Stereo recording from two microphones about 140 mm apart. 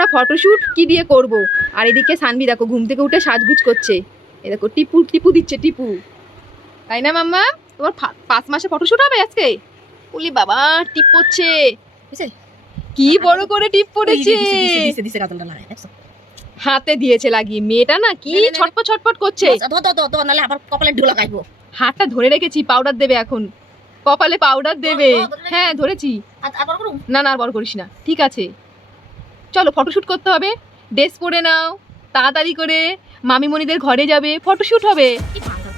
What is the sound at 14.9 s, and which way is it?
A woman's voice, 60° right (ahead or behind).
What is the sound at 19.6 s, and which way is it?
Speech, 90° right.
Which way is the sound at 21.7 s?
5° left (ahead or behind).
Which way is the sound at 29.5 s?
Centre (ahead or behind).